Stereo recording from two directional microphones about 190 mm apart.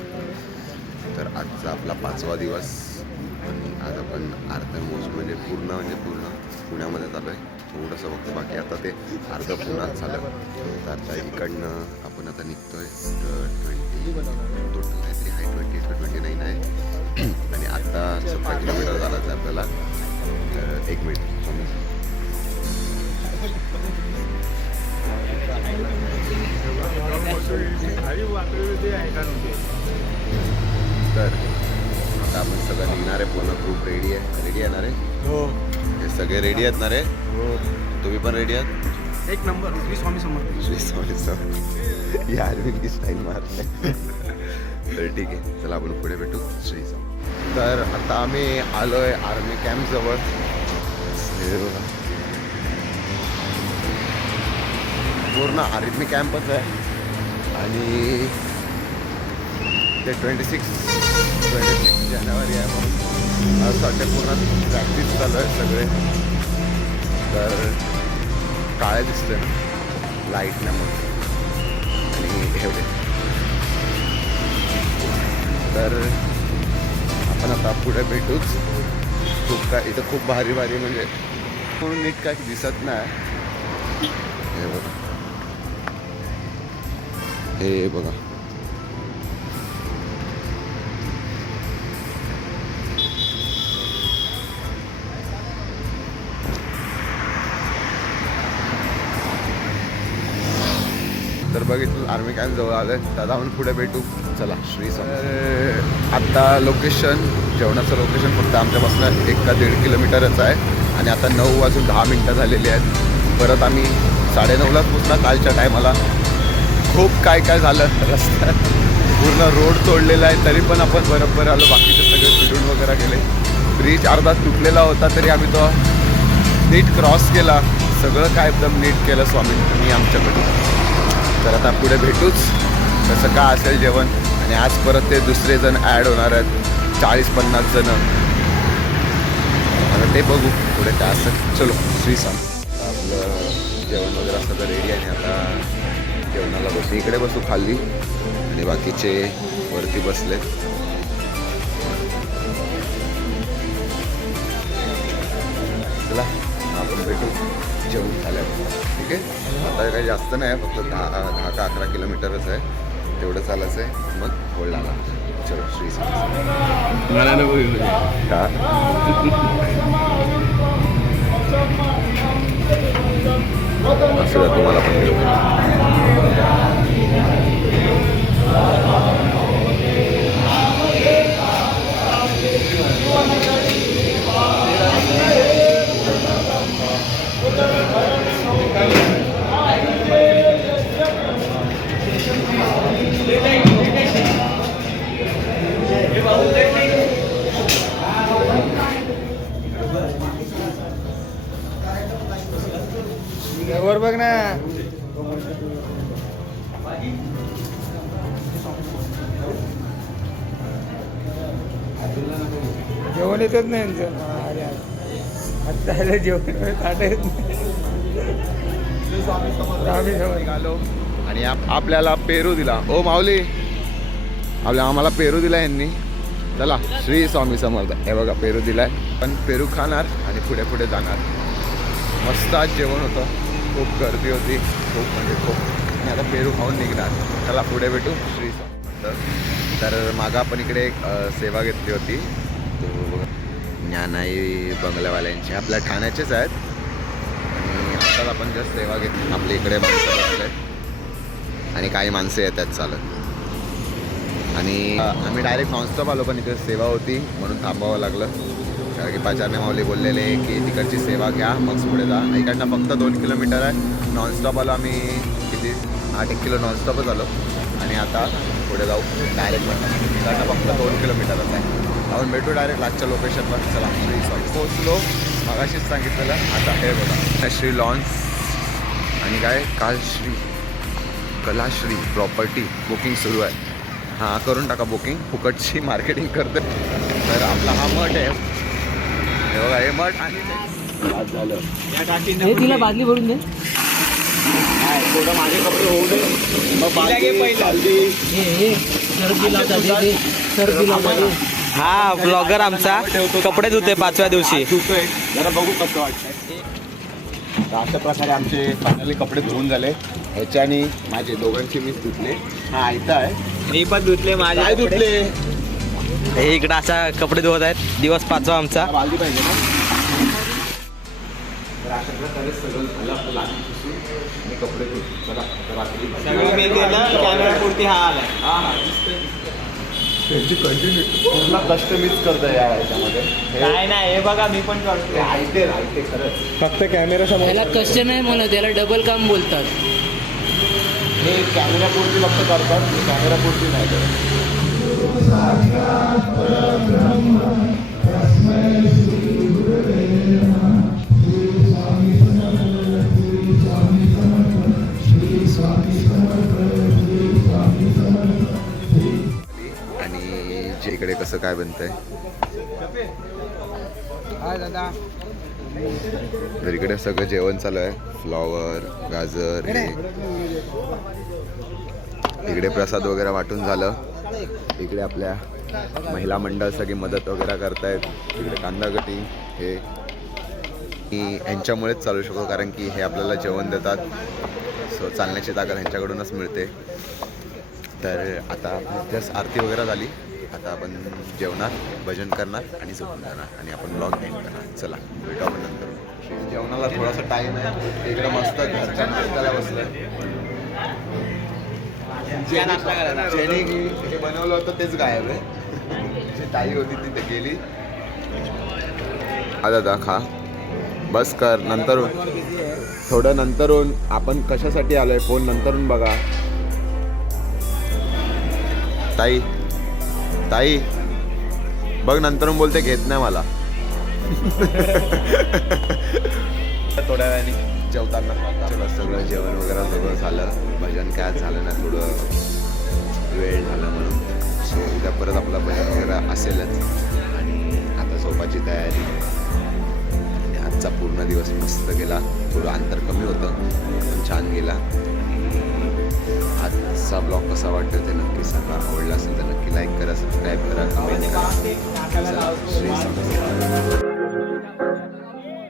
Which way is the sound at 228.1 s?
15° right (ahead or behind).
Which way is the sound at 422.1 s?
10° right (ahead or behind).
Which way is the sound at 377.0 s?
10° left (ahead or behind).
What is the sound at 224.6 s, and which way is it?
Speech, 20° right (ahead or behind).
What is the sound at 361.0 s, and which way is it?
Speech, 10° right (ahead or behind).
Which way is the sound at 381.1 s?
5° right (ahead or behind).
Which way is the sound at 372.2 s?
Centre (ahead or behind).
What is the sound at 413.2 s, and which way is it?
Speech, 30° right (ahead or behind).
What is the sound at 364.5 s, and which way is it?
Speech, centre (ahead or behind).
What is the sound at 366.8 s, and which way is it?
Speech, 10° right (ahead or behind).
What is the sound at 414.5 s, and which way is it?
Speech, 50° right (ahead or behind).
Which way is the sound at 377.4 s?
10° right (ahead or behind).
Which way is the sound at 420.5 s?
Centre (ahead or behind).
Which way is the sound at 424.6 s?
15° right (ahead or behind).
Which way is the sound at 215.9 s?
10° right (ahead or behind).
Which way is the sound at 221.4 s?
10° right (ahead or behind).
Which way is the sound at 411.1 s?
20° right (ahead or behind).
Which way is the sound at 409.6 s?
10° right (ahead or behind).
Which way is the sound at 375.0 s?
15° right (ahead or behind).